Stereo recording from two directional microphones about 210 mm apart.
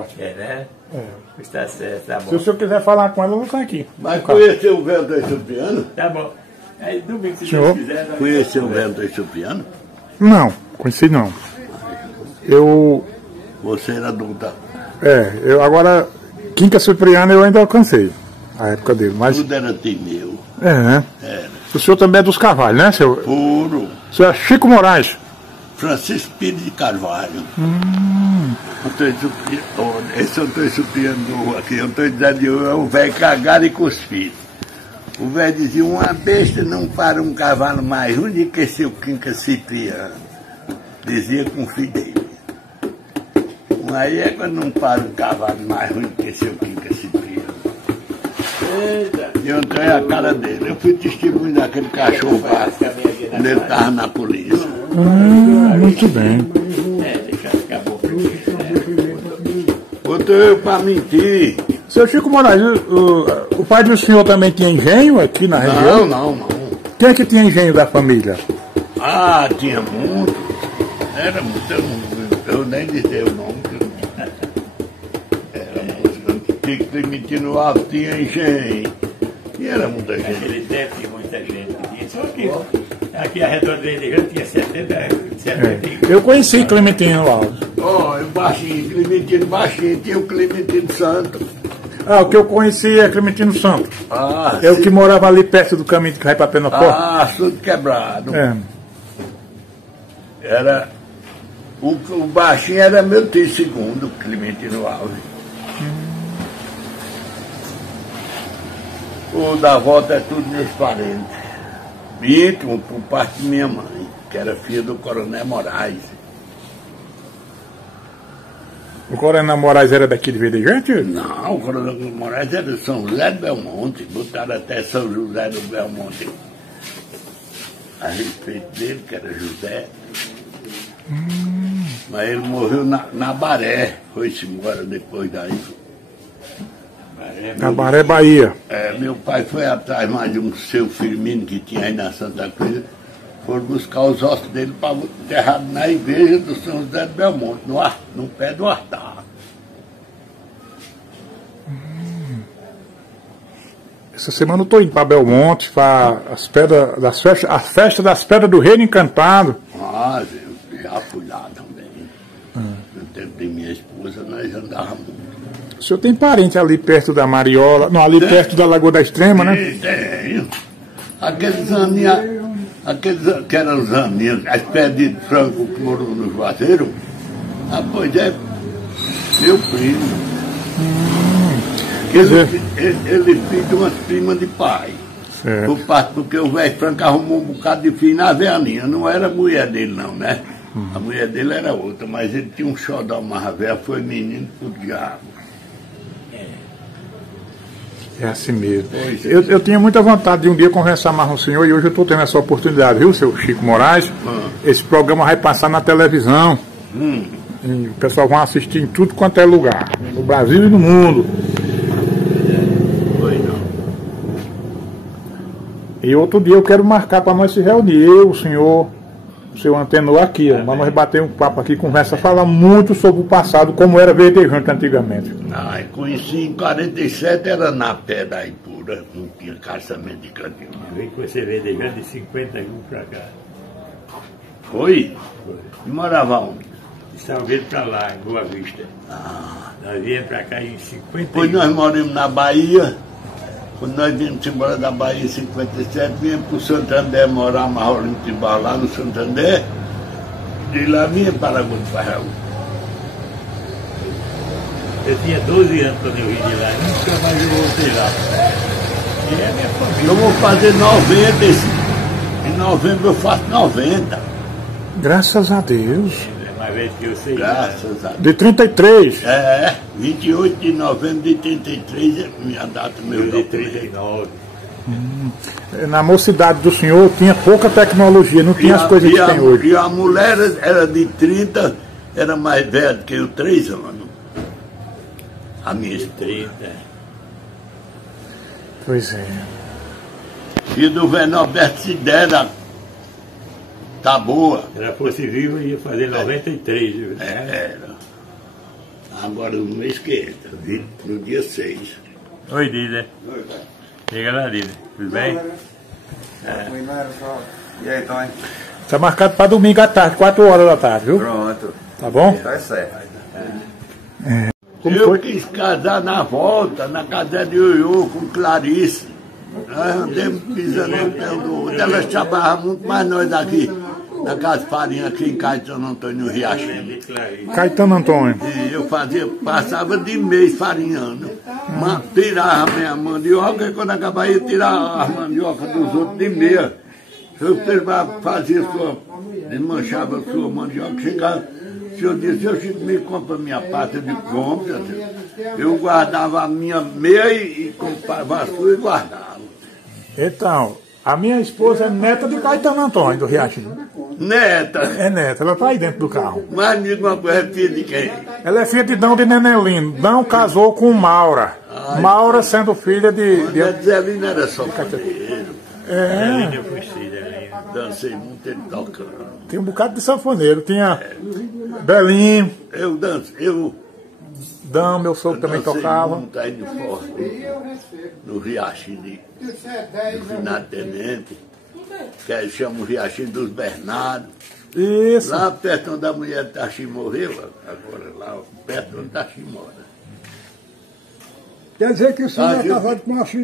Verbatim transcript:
É, né? É. Está certo, tá bom. Se o senhor quiser falar com ela, eu vou sair aqui. Mas conheceu o velho da Estupiano? Tá bom. Aí domingo, se senhor quiser... Conheceu o velho da Estupiano? Não, conheci não. Eu... Você era adulta? É, eu agora... Quinca Cipriano eu ainda alcancei. A época dele, mas... Tudo era Tineu. É, né? Era. O senhor também é dos Carvalho, né, senhor? Puro. O senhor é Chico Moraes? Francisco Pires de Carvalho. Hum. Esse Antônio Cipriano aqui, Antônio Daniel, é um velho cagado e cuspido. O velho dizia, uma besta não para um cavalo mais ruim do que seu Quinca Cipriano. Dizia com o filho dele. Uma égua não para um cavalo mais ruim do que seu Quinca Cipriano. Eita. E eu entrei a cara dele. Eu fui testemunho daquele cachorro lá, quando ele estava na polícia. Ah, muito bem. É, deixa ficar bom. Botou eu para mentir. Seu Chico Moraes, o, o pai do senhor também tinha engenho aqui na região? Não, não, não. Quem é que tinha engenho da família? Ah, tinha muito. Era muito. Eu, eu nem dizer o nome. Era muito. Chico Clementino Alves tinha engenho. E era muita gente. Naquele tempo tinha muita gente. Só que aqui a redondeza já tinha setenta, setenta. É. Eu conheci Clementino Alves. Ó, oh, o baixinho, Clementino baixinho, tinha o Clementino Santo. Ah, o que eu conheci é Clementino Santo. Ah, é sim. O que morava ali perto do caminho que cai para Penapó. Ah, tudo quebrado. É. Era. O, o baixinho era meu tio segundo, Clementino Alves. Hum. O da volta é tudo meus parentes. Íntimo por parte de minha mãe, que era filha do Coronel Moraes. O Coronel Moraes era daqui de Verdejante? Não, o Coronel Moraes era de São José do Belmonte. Botaram até São José do Belmonte a respeito dele, que era José. Hum. Mas ele morreu na, na Baré, foi-se embora depois daí. Baré, na Baré, Bahia. É, meu pai foi atrás mais de um seu Firmino que tinha aí na Santa Cruz. Foram buscar os ossos dele para enterrar na igreja do São José do Belmonte, no, no pé do altar. Hum. Essa semana eu estou indo para Belmonte, para as pedras das festas, a festa das Pedras do Reino Encantado. Ah, eu já fui lá também. Hum. No tempo de minha esposa, nós andávamos muito. O senhor tem parente ali perto da Mariola, não, ali tem, perto da Lagoa da Extrema, né? Tenho. Aqueles aninhos. Aqueles que eram os aninhos, as pedras de frango que morou no Juazeiro, ah, pois é, meu primo. Hum, ele, ele, ele filho de umas primas de pai. Certo. Por parte, porque o velho Franco arrumou um bocado de filho na veianinha. Não era a mulher dele, não, né? Hum. A mulher dele era outra, mas ele tinha um xodó mais velho, foi menino pro diabo. É assim mesmo. Eu, eu tinha muita vontade de um dia conversar mais com o senhor e hoje eu estou tendo essa oportunidade, viu, seu Chico Moraes? Ah. Esse programa vai passar na televisão. Hum. E o pessoal vai assistir em tudo quanto é lugar, no Brasil e no mundo. Foi não. E outro dia eu quero marcar para nós se reunir, eu, o senhor, o seu Antenor aqui, ó, mas nós bater um papo aqui, conversa, falar muito sobre o passado, como era verdejante antigamente. Ah, eu conheci em quarenta e sete, era na pé da Ipura, não tinha caçamento de cantinho. Eu vim conhecer verdejante de cinquenta e um para cá. Foi? Foi. E morava onde? De Salgueiro para lá, em Boa Vista. Ah. Nós viemos para cá em cinquenta e um. Depois nós moramos na Bahia. Quando nós viemos embora da Bahia em cinquenta e sete, viemos para o Santander morar uma hora em Tibá, lá no Santander. De lá vinha para Lagoa do Parraú. Eu tinha doze anos quando eu vim de lá, nunca mais eu voltei lá. E é a minha família. Eu vou fazer noventa, esse, em novembro eu faço noventa. Graças a Deus. É mais velho que eu sei. Graças a Deus. De trinta e três. É, vinte e oito de novembro de trinta e três é minha data, meu de trinta e nove. Hum. Na mocidade do senhor tinha pouca tecnologia, não tinha e as a, coisas que a, tem hoje. E a mulher era de trinta, era mais velha do que eu, três anos. A minha esposa. Pois é. Filho do Venoberto Sidera. Tá boa. Se ela fosse viva, ia fazer noventa e três. Viu? É, era. Agora no mês que entra, no dia seis. Oi, Dida. Oi, pai. Chega lá, Dida. Tudo bem? É. E aí, Tony? Está marcado para domingo à tarde, quatro horas da tarde, viu? Pronto. Tá bom? Tá certo. É. É. Como eu foi? Quis casar na volta, na casa de Ioiô, com Clarice. Nós andamos pisando no pé do outro. Ela chamava muito mais nós aqui, na Casa Farinha, aqui em Caetano Antônio, no Riachão. Caetano Antônio. E eu fazia, passava de mês farinhando. Mas tirava a minha mandioca e quando acabava ia tirar a mandioca dos outros de meia. Eu fazia sua, desmanchava a sua mandioca, chegava. Se eu disse, eu Chico, me compra minha pasta de compra, eu guardava a minha meia e, e comprava a sua e guardava. Então, a minha esposa é neta de Caetano Antônio, do Riachão. Neta? É neta, ela está aí dentro do carro. Mas diga uma coisa, é filha de quem? Ela é filha de Dão de Nenelino. Dão casou com Maura. Ai, Maura sendo filha de... de... A Zelina era só canteiro. É. Eu conheci, dancei muito ele tocando. Tem um bocado de sanfoneiro, tinha é. Belinho. Eu danço, eu... Dão, meu sogro também tocava. Muito aí no Forte, no Riachão de, do Finado Tenente, que aí chama o Riachão dos Bernardos. Isso. Lá perto onde a mulher de Taxi morreu, agora lá perto onde Taxi mora. Quer dizer que o senhor é casado com uma filha?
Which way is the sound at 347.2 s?
Centre (ahead or behind).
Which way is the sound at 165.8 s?
20° right (ahead or behind).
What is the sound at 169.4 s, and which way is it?
A man's voice, centre (ahead or behind).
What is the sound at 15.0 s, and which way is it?
Speech, 15° right (ahead or behind).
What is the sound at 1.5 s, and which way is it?
Speech, centre (ahead or behind).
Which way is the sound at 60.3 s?
10° right (ahead or behind).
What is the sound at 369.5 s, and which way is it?
Speech, 15° right (ahead or behind).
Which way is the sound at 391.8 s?
50° right (ahead or behind).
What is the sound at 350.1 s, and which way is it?
A man's voice, 20° right (ahead or behind).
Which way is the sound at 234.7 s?
10° left (ahead or behind).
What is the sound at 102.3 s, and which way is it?
Speech, 10° right (ahead or behind).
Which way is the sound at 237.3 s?
45° left (ahead or behind).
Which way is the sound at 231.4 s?
50° left (ahead or behind).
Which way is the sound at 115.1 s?
10° right (ahead or behind).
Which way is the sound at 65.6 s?
5° right (ahead or behind).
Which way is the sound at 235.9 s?
10° left (ahead or behind).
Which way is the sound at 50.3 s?
Centre (ahead or behind).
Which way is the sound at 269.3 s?
Centre (ahead or behind).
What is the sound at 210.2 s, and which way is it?
A man's voice, 15° left (ahead or behind).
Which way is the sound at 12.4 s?
20° right (ahead or behind).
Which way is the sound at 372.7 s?
Centre (ahead or behind).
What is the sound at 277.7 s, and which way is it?
Speech, 15° right (ahead or behind).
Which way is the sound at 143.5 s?
Centre (ahead or behind).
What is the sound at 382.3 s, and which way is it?
A man's voice, centre (ahead or behind).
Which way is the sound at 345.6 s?
Centre (ahead or behind).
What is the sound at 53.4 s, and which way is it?
Speech, centre (ahead or behind).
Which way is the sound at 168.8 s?
20° right (ahead or behind).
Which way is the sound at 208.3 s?
10° right (ahead or behind).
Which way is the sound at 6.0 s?
35° left (ahead or behind).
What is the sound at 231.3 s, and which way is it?
Speech, 50° left (ahead or behind).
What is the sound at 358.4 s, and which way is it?
Speech, 10° right (ahead or behind).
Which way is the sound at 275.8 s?
15° right (ahead or behind).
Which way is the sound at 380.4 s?
5° right (ahead or behind).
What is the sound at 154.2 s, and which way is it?
Speech, 15° right (ahead or behind).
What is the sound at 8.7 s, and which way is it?
Speech, centre (ahead or behind).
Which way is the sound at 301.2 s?
60° right (ahead or behind).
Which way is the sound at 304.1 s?
Centre (ahead or behind).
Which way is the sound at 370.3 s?
15° right (ahead or behind).